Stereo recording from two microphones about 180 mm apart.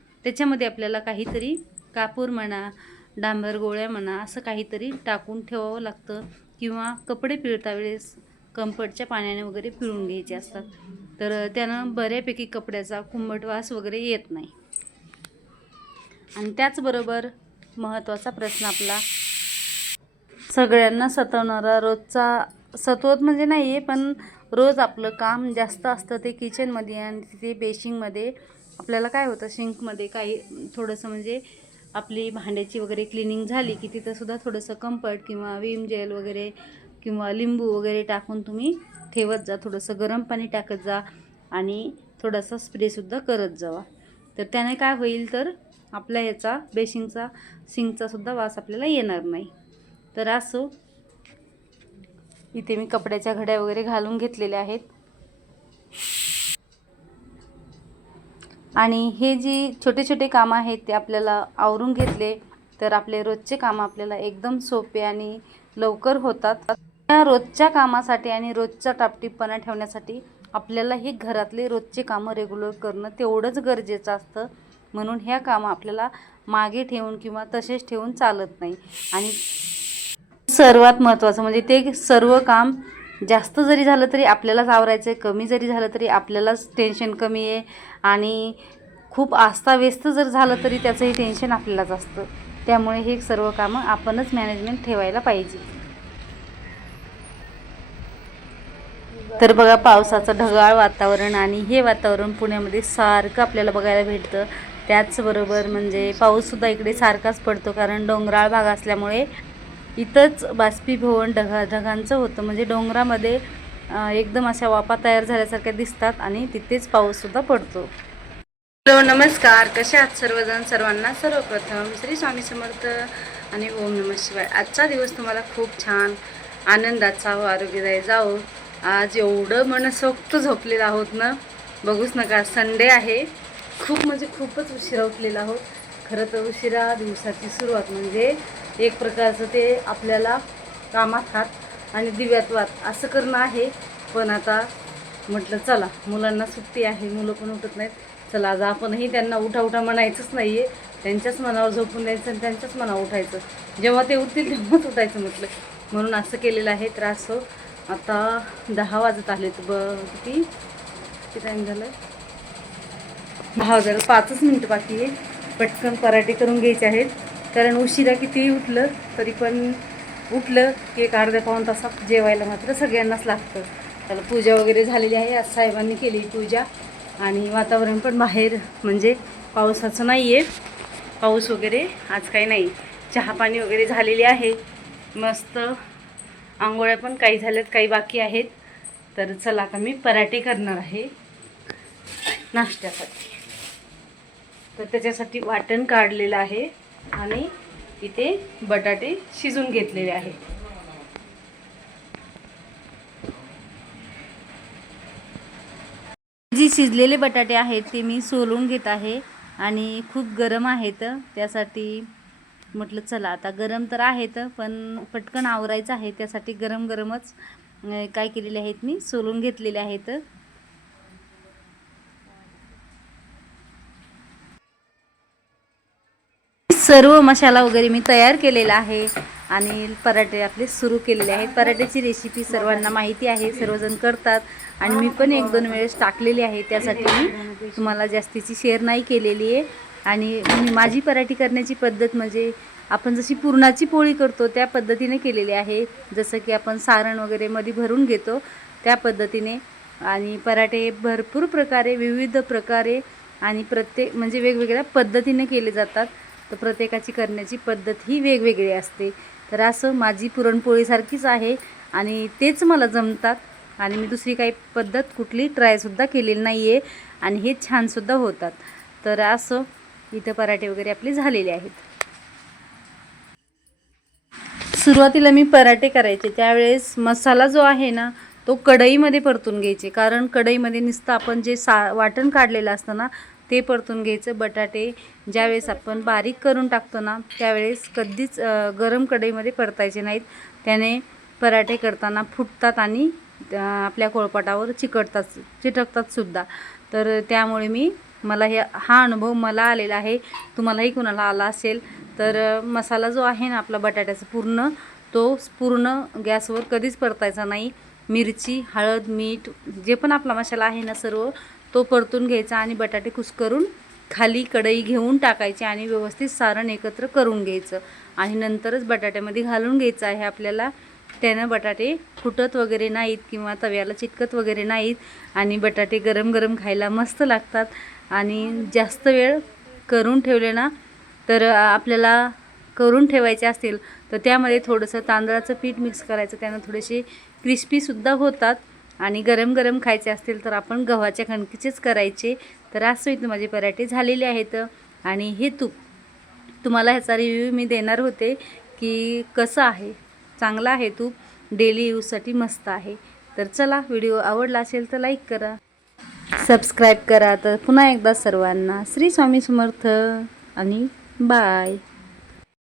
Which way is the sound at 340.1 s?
10° right (ahead or behind).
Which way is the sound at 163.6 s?
Centre (ahead or behind).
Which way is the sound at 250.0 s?
10° right (ahead or behind).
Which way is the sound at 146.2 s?
10° left (ahead or behind).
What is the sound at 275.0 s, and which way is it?
A woman's voice, 15° right (ahead or behind).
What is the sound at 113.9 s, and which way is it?
A woman's voice, 5° right (ahead or behind).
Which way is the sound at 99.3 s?
10° right (ahead or behind).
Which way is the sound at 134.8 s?
15° left (ahead or behind).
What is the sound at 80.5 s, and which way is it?
A woman's voice, 10° right (ahead or behind).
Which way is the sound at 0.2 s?
5° right (ahead or behind).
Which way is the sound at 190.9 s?
15° left (ahead or behind).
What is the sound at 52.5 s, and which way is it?
Speech, 15° right (ahead or behind).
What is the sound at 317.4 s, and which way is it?
A woman's voice, 5° right (ahead or behind).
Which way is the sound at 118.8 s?
15° left (ahead or behind).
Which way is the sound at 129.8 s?
Centre (ahead or behind).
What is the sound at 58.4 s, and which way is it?
A woman's voice, 15° right (ahead or behind).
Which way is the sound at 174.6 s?
25° left (ahead or behind).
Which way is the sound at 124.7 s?
20° left (ahead or behind).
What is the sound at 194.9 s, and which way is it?
A woman's voice, 10° left (ahead or behind).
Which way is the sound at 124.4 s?
10° left (ahead or behind).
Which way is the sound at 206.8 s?
15° right (ahead or behind).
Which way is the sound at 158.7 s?
5° left (ahead or behind).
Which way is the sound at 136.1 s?
10° left (ahead or behind).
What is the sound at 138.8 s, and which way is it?
A woman's voice, 10° left (ahead or behind).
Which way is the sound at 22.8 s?
15° right (ahead or behind).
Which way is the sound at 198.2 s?
Centre (ahead or behind).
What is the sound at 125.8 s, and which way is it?
A woman's voice, 5° left (ahead or behind).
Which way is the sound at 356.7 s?
20° right (ahead or behind).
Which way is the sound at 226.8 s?
10° right (ahead or behind).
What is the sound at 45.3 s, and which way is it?
Speech, 10° right (ahead or behind).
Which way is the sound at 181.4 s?
Centre (ahead or behind).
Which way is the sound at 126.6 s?
15° left (ahead or behind).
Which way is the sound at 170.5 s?
10° left (ahead or behind).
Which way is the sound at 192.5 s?
5° left (ahead or behind).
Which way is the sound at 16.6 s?
5° right (ahead or behind).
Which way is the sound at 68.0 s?
10° right (ahead or behind).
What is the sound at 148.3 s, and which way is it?
A woman's voice, 10° left (ahead or behind).